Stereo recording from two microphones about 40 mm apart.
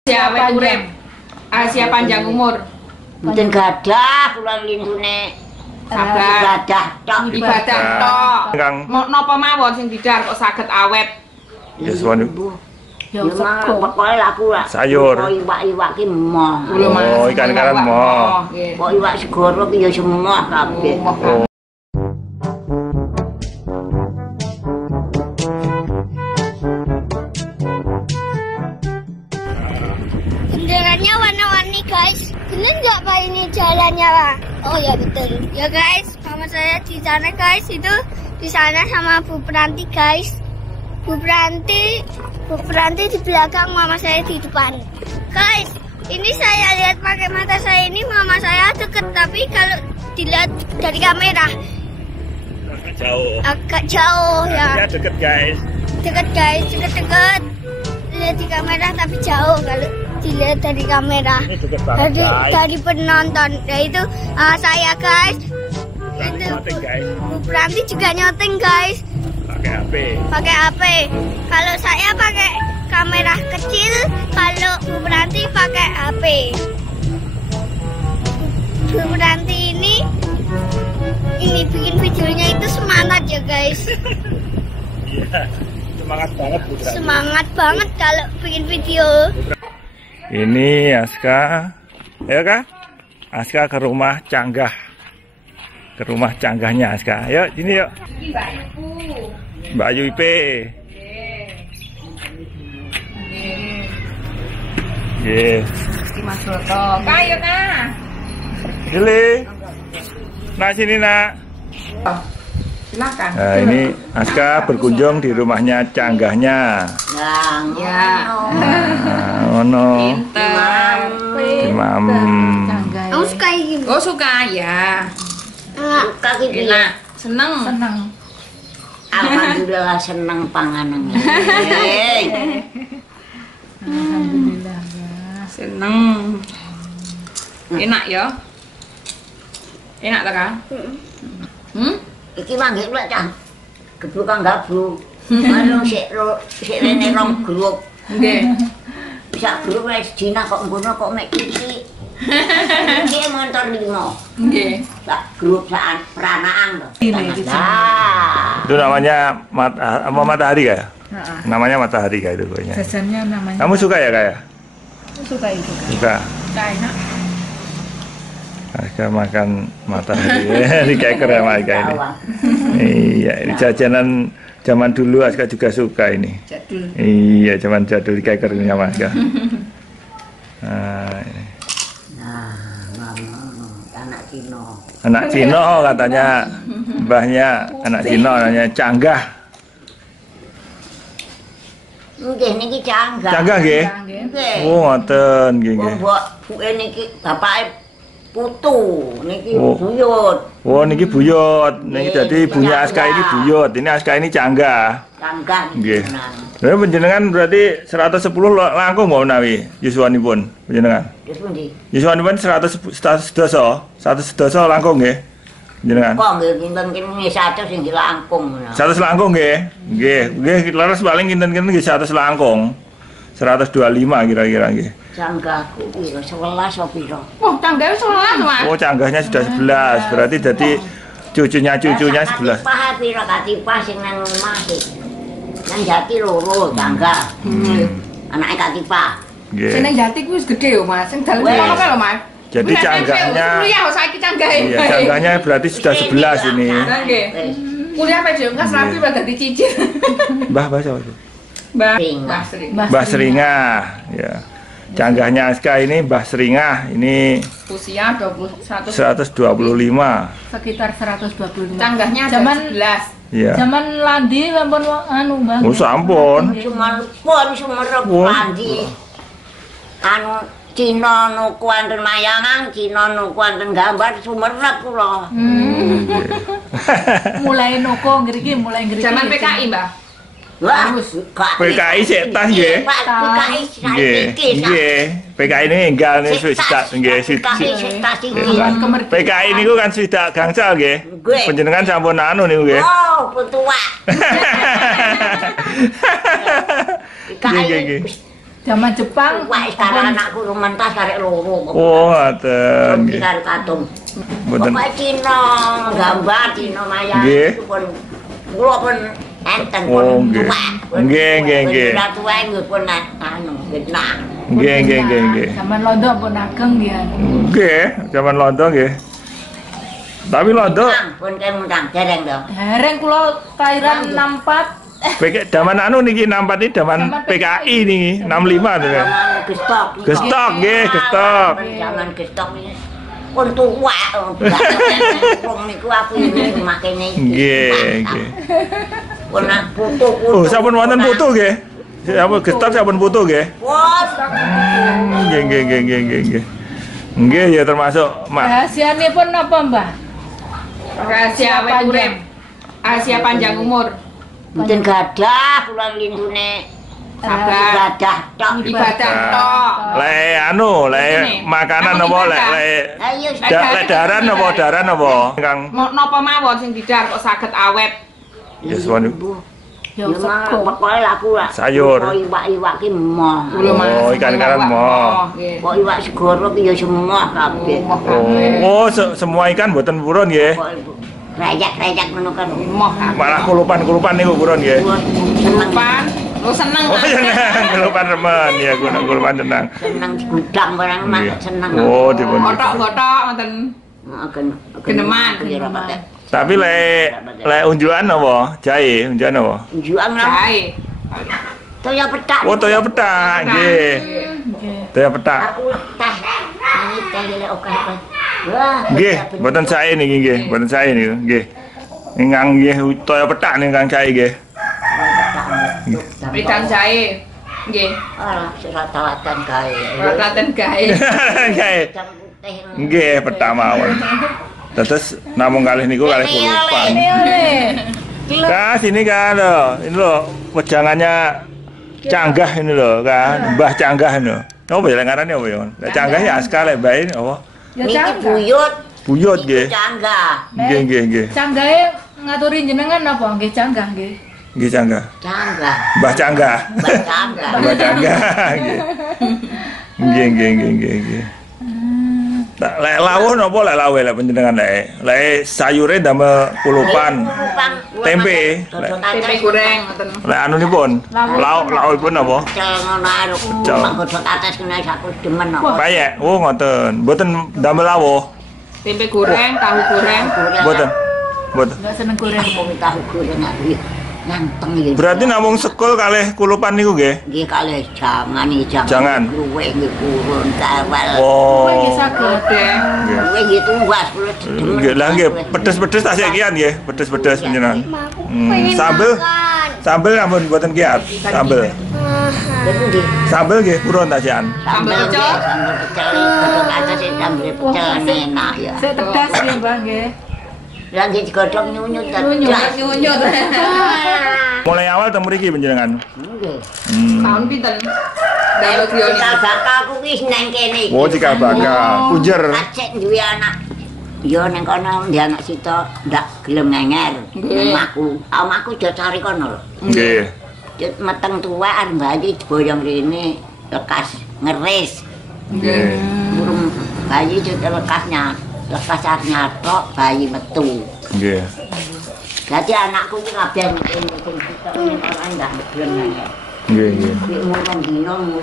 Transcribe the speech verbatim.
Siapa urip? Asia panjang umur. Mungkin gadah kula lintune. Sabar gadah tok ibadah tok. Napa mawon sing bidar kok saged awet? Ya suwun. Ya pokoke laku lah. Sayur. Iwak-iwak ki emoh. Oh, ikan-ikan emoh. Kok iwak segoro ki ya semua kabeh. Benderanya warna-warni guys. Bener nggak Pak ini jalannya Pak? Oh ya betul. Ya guys, sama saya di sana guys, itu di sana sama Bu Pranti guys. Bu Pranti, Bu Pranti di belakang, mama saya di depan. Guys, ini saya lihat pakai mata saya ini mama saya deket, tapi kalau dilihat dari kamera agak jauh. Agak jauh ya. Ya deket guys. Deket guys, deket-deket. Lihat di kamera tapi jauh kalau dilihat dari kamera. Ini deket banget, dari, guys. Dari penonton. Ya itu uh, saya guys. Itu Bu, Bu Pranti juga nyoteng guys. Pakai H P. Pakai H P. Kalau saya pakai kamera kecil, kalau Bu Pranti pakai H P. Bu Pranti ini ini bikin videonya itu semangat ya guys. Iya, semangat banget Bu Pranti. Semangat banget kalau bikin video. Ini Aska, ya Kak? Aska ke rumah Canggah. Ke rumah Canggahnya Aska. Yuk, sini yuk. Ini Mbak Ibu. Mbak Ayu I P. Yes. Ini Mas Broto. Kak, yuk Kak. Gili. Nah, sini nak. Oh, silakan. Nah, ini Aska berkunjung di rumahnya Canggahnya. Ya. Oh no. Imam. Kamu suka ini? Oh suka ya. Suka gitu ya. Seneng. Seneng. Alhamdulillah seneng panganan. Alhamdulillah ya. Seneng. Enak ya? Enak tak Kak? Hmm? Iki manggil lek cah. Gebluk kang gabluk. Anu sik sik rene rong grup. Nggih. Bisa grup wis dina kok ngono kok mek iki. Iki motor lima. Nggih. Tak grup sak peranaan lho. Itu namanya mat apa matahari ya? Heeh. Namanya matahari kayak itu pokoknya. Jajannya namanya. Kamu suka ya Kak ya? Suka itu. Suka. Suka enak. Aska makan matahari. Ini kayak keren Aska ini. Iya, ini jajanan zaman dulu Aska juga suka ini. Jadul. Iya, zaman jadul kayak kerennya Aska. Nah, ini. Anak Cino. Anak Cino katanya mbahnya anak Cino namanya Canggah. Nggih niki Canggah. Canggah nggih? Oh, ngoten nggih nggih. Mbok buke niki bapake Putu, niki oh. Buyut. Oh, niki Buyut. Niki jadi ibunya Aska ini Buyut. Ini Aska ini Canggah. Canggah. Nggih. Lha panjenengan berarti seratus sepuluh langkung mau menawi yuswanipun panjenengan. Yus pundi? Yuswanipun seratus sedasa. seratus sedasa langkung nggih. Panjenengan. Kok nggih kinten-kinten seratus sing langkung. seratus langkung nggih. Nggih, nggih leres paling kinten-kinten nggih seratus langkung. seratus dua puluh lima kira-kira nggih. Canggahku piro? sebelas apa piro? Oh, Canggahnya sebelas, Mas. Oh, Canggahnya sudah sebelas. Berarti jadi cucunya cucunya sebelas. Katipah piro katipah sing nang omah iki. Nang Jati loro Canggah. Heeh. Anake katipah. Nggih. Sing nang Jati kuwi wis gedhe yo, Mas. Sing dalem ono lho, Mas. Jadi Canggahnya kuliah saiki Canggah. Iya, Canggahnya berarti sudah sebelas ini. Nggih. Kuliah P J K rapi wae dadi cicil. Mbah Mbah sapa itu? Mbah Sringah. Mbah Sringah, ya. Canggahnya Aska ini Mbah Sringah, ini usia seratus dua puluh lima. Sekitar seratus dua puluh lima. Canggahnya zaman sebelas. Iya. Zaman Landi sampun anu, Mbah. Oh, sampun. Cuma pon sumerep Landi. anu Cina nu kuanten mayangan, Cina nu kuanten gambar sumerep kula. Hmm. Mulai noko ngriki, mulai ngriki. Zaman P K I, Mbak. Wah, P K I sik tas nggih. P K I nggih. Nggih. P K I ini enggal nih sudah nggih. P K I niku kan sudah gangsal nggih. Panjenengan sampun anu niku nggih. Oh, pun tua. P K I zaman Jepang, wah sekarang anakku rumentas karek loro. Oh, ngoten. Karek katung. Bapak Cina gambar Cina maya itu pun kula pun enten pun tua. Nggih, nggih, nggih. Ora tuwa nggih pun anu, genah. Nggih, nggih, nggih, nggih. Zaman Londo pun ageng nggih. Nggih, zaman Londo nggih. Tapi Londo pun kemundang dereng to. Dereng kula kelahiran enam empat. P K zaman anu niki enam empat iki zaman P K I niki enam lima to kan. Gestok. Gestok nggih, gestok. Zaman gestok iki pun tuwa. Wong niku aku iki makene iki. Nggih, nggih. Pun foto. Oh, sampun wonten foto nggih. Sampun gestok sampun foto nggih. Wah, nggih, nggih, nggih, nggih, nggih. Nggih ya termasuk mak. Rahasianipun apa, Mbah? Rahasia awet urip. Rahasia panjang umur. Mboten gadah kula lindune sabar ibadah tok ibadah tok. Le anu le makanan apa le le daran apa daran apa Kang napa mawon sing didar kok saged awet. Ya suwun ya pokoke laku sayur iwak-iwak ki emoh. Oh ikan-ikan emoh. Kok iwak segoro ki ya semua kabeh. Oh semua ikan mboten purun nggih. Rayak-rayak ngono kan emoh. Malah kulupan-kulupan niku purun nggih. Kulupan. Lu seneng kan? Oh seneng, kulupan remen ya guna kulupan seneng. Seneng gudang barang mak seneng. Oh dipun. Gotok-gotok ngoten. Agen geneman kira paten. Tapi le le unjukan apa? Jahe, unjukan apa? Unjukan jahe. Toya petak. Oh toya petak nggih. Toya petak. Aku teh ini teh lek oke-oke. Nggih, mboten sae niki nggih, mboten sae niku nggih. Ingkang nggih toya petak ning Kang Sae nggih. Wedang jahe. Nggih. Ah, seratan gawe. Seratan gawe. Gawe. Nggih, petak mawon. Terus namung kalih niku kalih kulupan. Nah, sini kan loh. Ini loh wejangannya Canggah ini loh kan. Mbah Canggah ini. Oh, ya ngarannya apa ya? Canggah ya askal lek bae apa? Ya buyut. Buyut nggih. Canggah. Nggih nggih nggih. Canggahe ngaturi jenengan apa nggih Canggah nggih? Nggih Canggah. Canggah. Mbah Canggah. Mbah Canggah. Mbah Canggah nggih. Nggih nggih nggih nggih. Lek lawuh napa lek lawuh lek panjenengan lek lek sayure damel kulupan. Tempe. Tempe goreng ngoten. Lek anu nipun. Lauk laukipun apa? Pecel ngono arep godhog ates kena sak demen kok. Bayek. Oh ngoten. Mboten damel lawuh. Tempe goreng, tahu goreng. Mboten. Mboten. Enggak seneng goreng wong tahu goreng iki. Nganteng iki. Berarti namung sekul kalih kulupan niku nggih? Nggih kalih jangan iki jangan. Luwih nggih kurun tawel. Oh. Nggih saged. Luwih nggih tuwas kula demen. Nggih lah nggih pedes-pedes tasih kian nggih, pedes-pedes panjenengan. Hmm, sambel. Sambel ampun mboten kiat. Sambel. Sambel nggih purun tasian. Sambel pecel. Sambel pecel. Godhog atas sambel pecel enak ya. Sik tegas nggih, Mbah nggih. Lagi digodhog nyunyut nyunyut nyunyut. Mulai awal teng mriki panjenengan. Nggih. Tahun pinten? Dalu griyane. Bakal kuwi nang kene iki. Oh, cikal bakal. Punjer. Acek duwe anak. Ya ning kono ndek anak sita ndak gelem ngenger. Omahku, omahku do cari kono lho. Nggih. Meteng tuwa arep bayi diboyong rene lekas ngeris. Nggih. Burung bayi do lekasnya. Lepas saat nyatok bayi metu. Nggih. Dadi anakku ki kabeh mikir-mikir kita ning ora ndak gelem ngenger. Nggih, nggih. Nek mung dino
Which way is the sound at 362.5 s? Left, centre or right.
Centre.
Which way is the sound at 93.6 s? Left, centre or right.
Left.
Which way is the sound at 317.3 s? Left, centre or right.
Centre.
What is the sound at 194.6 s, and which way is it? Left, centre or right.
A man's voice, centre.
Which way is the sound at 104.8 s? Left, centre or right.
Left.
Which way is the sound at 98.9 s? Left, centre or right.
Right.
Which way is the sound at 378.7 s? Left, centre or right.
Centre.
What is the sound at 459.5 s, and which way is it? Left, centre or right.
Speech, left.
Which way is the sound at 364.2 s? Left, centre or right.
Centre.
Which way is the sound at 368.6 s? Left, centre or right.
Centre.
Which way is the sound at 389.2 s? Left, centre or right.
Centre.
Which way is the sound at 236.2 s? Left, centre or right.
Left.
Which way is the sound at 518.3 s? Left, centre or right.
Centre.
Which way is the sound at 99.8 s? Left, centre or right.
Left.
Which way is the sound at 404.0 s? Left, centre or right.
Left.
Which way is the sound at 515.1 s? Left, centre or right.
Centre.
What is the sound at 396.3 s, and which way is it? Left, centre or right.
Speech, centre.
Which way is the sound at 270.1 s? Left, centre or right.
Centre.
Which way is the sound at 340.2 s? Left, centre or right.
Centre.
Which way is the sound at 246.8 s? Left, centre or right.
Left.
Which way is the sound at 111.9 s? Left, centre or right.
Centre.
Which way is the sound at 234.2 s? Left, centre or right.
Left.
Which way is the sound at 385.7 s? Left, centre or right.
Left.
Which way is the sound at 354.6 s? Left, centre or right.
Centre.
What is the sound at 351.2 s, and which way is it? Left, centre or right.
A woman's voice, left.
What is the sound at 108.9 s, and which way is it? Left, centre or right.
Speech, left.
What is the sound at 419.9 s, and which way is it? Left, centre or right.
A woman's voice, left.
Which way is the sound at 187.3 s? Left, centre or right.
Centre.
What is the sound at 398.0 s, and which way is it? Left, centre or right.
Speech, centre.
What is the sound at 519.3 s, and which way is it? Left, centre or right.
A woman's voice, centre.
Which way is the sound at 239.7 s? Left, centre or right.
Left.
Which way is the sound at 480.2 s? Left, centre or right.
Centre.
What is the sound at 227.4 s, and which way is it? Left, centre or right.
A woman's voice, left.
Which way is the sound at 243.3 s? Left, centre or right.
Centre.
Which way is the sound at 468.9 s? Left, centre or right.
Left.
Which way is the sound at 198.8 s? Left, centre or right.
Centre.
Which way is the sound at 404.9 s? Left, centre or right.
Centre.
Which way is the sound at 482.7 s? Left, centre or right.
Left.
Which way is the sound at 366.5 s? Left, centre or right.
Left.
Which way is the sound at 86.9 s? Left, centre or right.
Centre.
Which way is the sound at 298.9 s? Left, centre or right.
Left.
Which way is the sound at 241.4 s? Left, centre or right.
Centre.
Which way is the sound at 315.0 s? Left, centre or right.
Centre.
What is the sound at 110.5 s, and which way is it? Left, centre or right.
Speech, left.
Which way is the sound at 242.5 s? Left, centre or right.
Centre.